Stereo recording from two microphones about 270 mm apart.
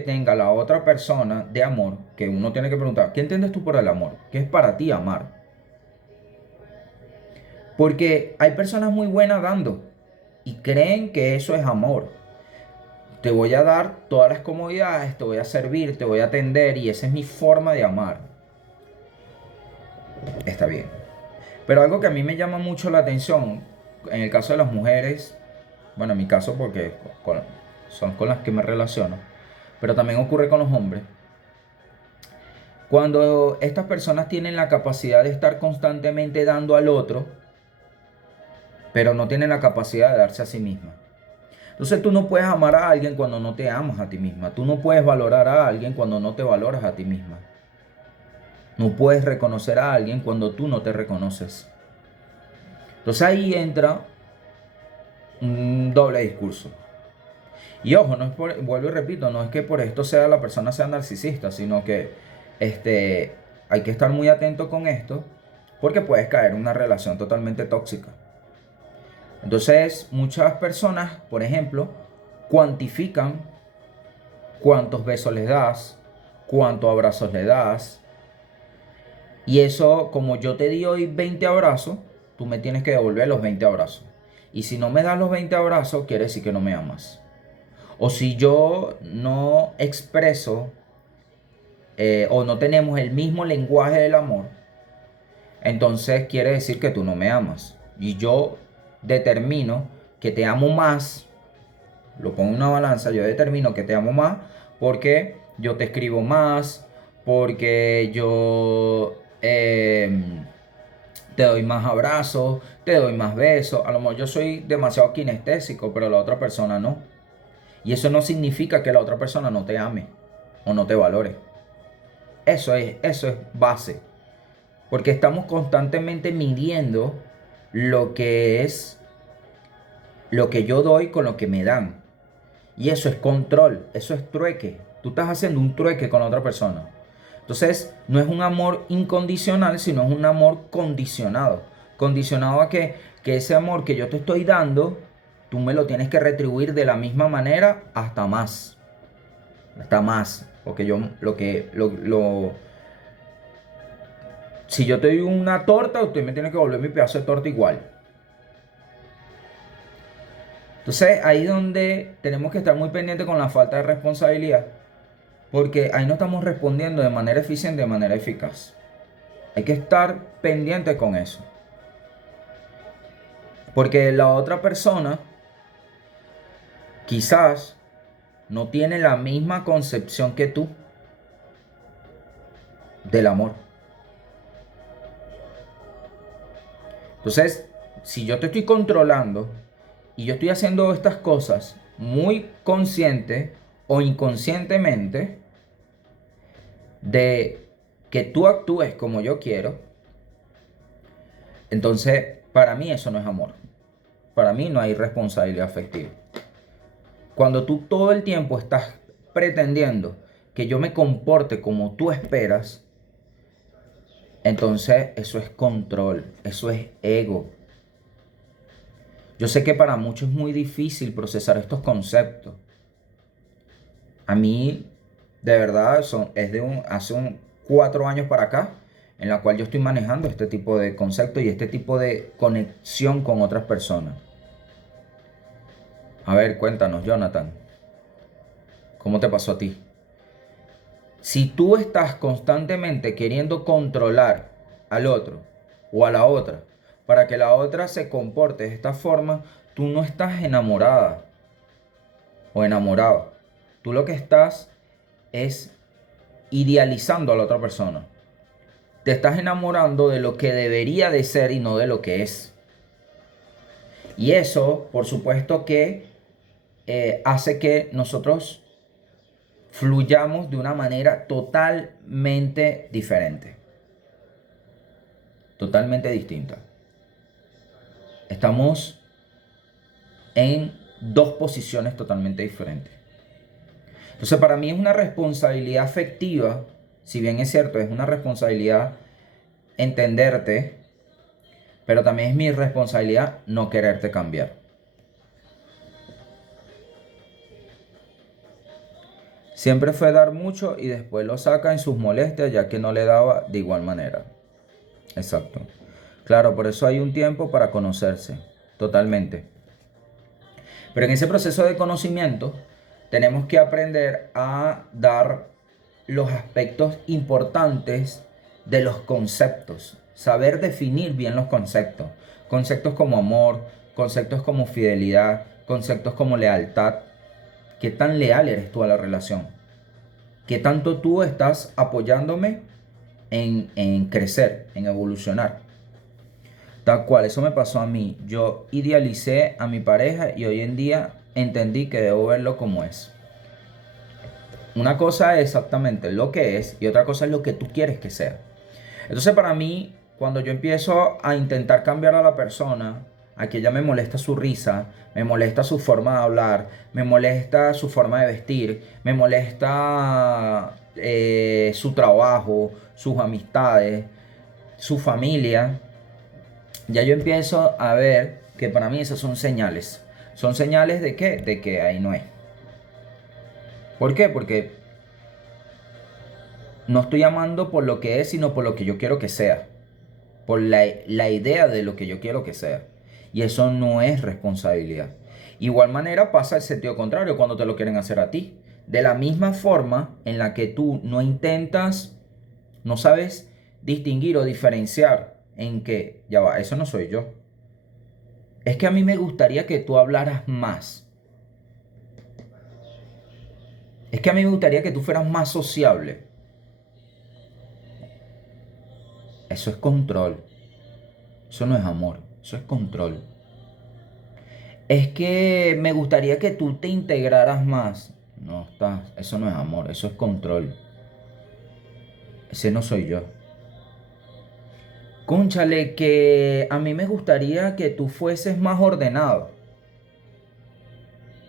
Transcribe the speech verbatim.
tenga la otra persona de amor, que uno tiene que preguntar, ¿qué entiendes tú por el amor? ¿Qué es para ti amar? Porque hay personas muy buenas dando y creen que eso es amor. Te voy a dar todas las comodidades, te voy a servir, te voy a atender y esa es mi forma de amar. Está bien. Pero algo que a mí me llama mucho la atención, en el caso de las mujeres, bueno, en mi caso porque con, son con las que me relaciono, pero también ocurre con los hombres. Cuando estas personas tienen la capacidad de estar constantemente dando al otro, pero no tienen la capacidad de darse a sí mismas. Entonces tú no puedes amar a alguien cuando no te amas a ti misma. Tú no puedes valorar a alguien cuando no te valoras a ti misma. No puedes reconocer a alguien cuando tú no te reconoces. Entonces ahí entra un doble discurso. Y ojo, no es por, vuelvo y repito, no es que por esto sea la persona sea narcisista, sino que este, hay que estar muy atento con esto porque puedes caer en una relación totalmente tóxica. Entonces, muchas personas, por ejemplo, cuantifican cuántos besos les das, cuántos abrazos le das. Y eso, como yo te di hoy veinte abrazos, tú me tienes que devolver los veinte abrazos. Y si no me das los veinte abrazos, quiere decir que no me amas. O si yo no expreso eh, o no tenemos el mismo lenguaje del amor, entonces quiere decir que tú no me amas. Y yo determino que te amo más, lo pongo en una balanza, yo determino que te amo más porque yo te escribo más, porque yo eh, te doy más abrazos, te doy más besos. A lo mejor yo soy demasiado kinestésico, pero la otra persona no. Y eso no significa que la otra persona no te ame o no te valore. Eso es, eso es base. Porque estamos constantemente midiendo lo que es lo que yo doy con lo que me dan. Y eso es control, eso es trueque. Tú estás haciendo un trueque con la otra persona. Entonces, no es un amor incondicional, sino es un amor condicionado. Condicionado a que, que ese amor que yo te estoy dando, tú me lo tienes que retribuir de la misma manera hasta más. Hasta más. Porque yo, lo que, lo, lo... Si yo te doy una torta, usted me tiene que devolver mi pedazo de torta igual. Entonces, ahí es donde tenemos que estar muy pendientes con la falta de responsabilidad. Porque ahí no estamos respondiendo de manera eficiente, de manera eficaz. Hay que estar pendiente con eso. Porque la otra persona quizás no tiene la misma concepción que tú del amor. Entonces, si yo te estoy controlando y yo estoy haciendo estas cosas muy consciente o inconscientemente de que tú actúes como yo quiero, entonces para mí eso no es amor. Para mí no hay responsabilidad afectiva. Cuando tú todo el tiempo estás pretendiendo que yo me comporte como tú esperas, entonces eso es control, eso es ego. Yo sé que para muchos es muy difícil procesar estos conceptos. A mí, de verdad, son, es de un, hace un cuatro años para acá, en la cual yo estoy manejando este tipo de concepto y este tipo de conexión con otras personas. A ver, cuéntanos, Jonathan, ¿cómo te pasó a ti? Si tú estás constantemente queriendo controlar al otro o a la otra para que la otra se comporte de esta forma, tú no estás enamorada o enamorado. Tú lo que estás es idealizando a la otra persona. Te estás enamorando de lo que debería de ser y no de lo que es. Y eso, por supuesto que eh, hace que nosotros fluyamos de una manera totalmente diferente. Totalmente distinta. Estamos en dos posiciones totalmente diferentes. Entonces, para mí es una responsabilidad afectiva, si bien es cierto, es una responsabilidad entenderte, pero también es mi responsabilidad no quererte cambiar. Siempre fue dar mucho y después lo saca en sus molestias, ya que no le daba de igual manera. Exacto. Claro, por eso hay un tiempo para conocerse, totalmente. Pero en ese proceso de conocimiento tenemos que aprender a dar los aspectos importantes de los conceptos. Saber definir bien los conceptos. Conceptos como amor, conceptos como fidelidad, conceptos como lealtad. ¿Qué tan leal eres tú a la relación? ¿Qué tanto tú estás apoyándome en, en crecer, en evolucionar? Tal cual, eso me pasó a mí. Yo idealicé a mi pareja y hoy en día entendí que debo verlo como es. Una cosa es exactamente lo que es y otra cosa es lo que tú quieres que sea. Entonces, para mí, cuando yo empiezo a intentar cambiar a la persona, a que ella me molesta su risa, me molesta su forma de hablar, me molesta su forma de vestir, me molesta eh, su trabajo, sus amistades, su familia, ya yo empiezo a ver que para mí esas son señales. ¿Son señales de qué? De que ahí no es. ¿Por qué? Porque no estoy amando por lo que es, sino por lo que yo quiero que sea. Por la, la idea de lo que yo quiero que sea. Y eso no es responsabilidad. Igual manera pasa el sentido contrario cuando te lo quieren hacer a ti. De la misma forma en la que tú no intentas, no sabes distinguir o diferenciar en que, ya va, eso no soy yo. Es que a mí me gustaría que tú hablaras más. Es que a mí me gustaría que tú fueras más sociable. Eso es control. Eso no es amor. Eso es control. Es que me gustaría que tú te integraras más. No, está, eso no es amor. Eso es control. Ese no soy yo. Cónchale, que a mí me gustaría que tú fueses más ordenado.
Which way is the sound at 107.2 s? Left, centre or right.
Centre.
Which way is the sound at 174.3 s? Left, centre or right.
Left.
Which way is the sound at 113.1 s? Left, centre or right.
Centre.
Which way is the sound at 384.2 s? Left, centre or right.
Centre.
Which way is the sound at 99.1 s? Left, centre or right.
Centre.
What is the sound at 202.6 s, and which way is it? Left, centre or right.
Speech, centre.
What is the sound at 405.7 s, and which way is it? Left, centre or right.
Speech, centre.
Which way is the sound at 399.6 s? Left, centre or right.
Left.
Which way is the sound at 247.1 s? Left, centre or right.
Centre.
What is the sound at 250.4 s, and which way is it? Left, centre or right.
Speech, centre.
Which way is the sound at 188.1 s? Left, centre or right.
Centre.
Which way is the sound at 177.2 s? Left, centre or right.
Centre.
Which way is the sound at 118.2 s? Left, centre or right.
Centre.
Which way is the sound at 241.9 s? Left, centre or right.
Centre.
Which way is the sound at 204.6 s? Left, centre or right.
Centre.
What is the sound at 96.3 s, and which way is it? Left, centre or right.
Mantra, centre.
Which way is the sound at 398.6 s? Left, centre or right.
Centre.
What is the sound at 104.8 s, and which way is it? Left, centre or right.
Mantra, centre.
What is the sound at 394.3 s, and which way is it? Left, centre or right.
Speech, centre.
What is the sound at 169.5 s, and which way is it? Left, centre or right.
Speech, centre.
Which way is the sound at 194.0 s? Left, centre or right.
Centre.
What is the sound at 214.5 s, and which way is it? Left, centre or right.
Speech, centre.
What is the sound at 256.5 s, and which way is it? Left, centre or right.
Speech, centre.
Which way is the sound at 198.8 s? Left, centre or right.
Centre.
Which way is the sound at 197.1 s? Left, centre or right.
Centre.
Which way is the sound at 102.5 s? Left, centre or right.
Centre.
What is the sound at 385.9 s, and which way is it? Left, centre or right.
Speech, centre.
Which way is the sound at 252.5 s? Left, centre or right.
Centre.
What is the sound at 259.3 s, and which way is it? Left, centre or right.
Speech, centre.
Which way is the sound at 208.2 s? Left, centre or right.
Centre.